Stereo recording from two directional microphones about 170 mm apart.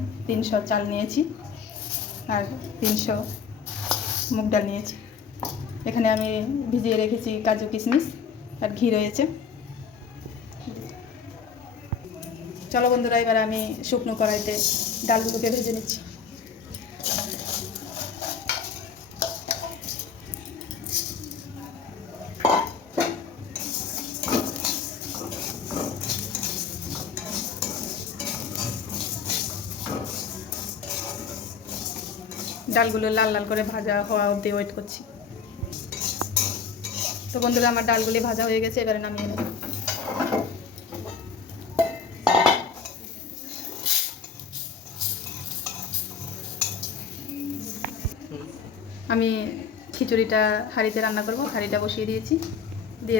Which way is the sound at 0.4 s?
50° left (ahead or behind).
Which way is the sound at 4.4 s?
45° left (ahead or behind).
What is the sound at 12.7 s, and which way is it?
A woman's voice, 55° left (ahead or behind).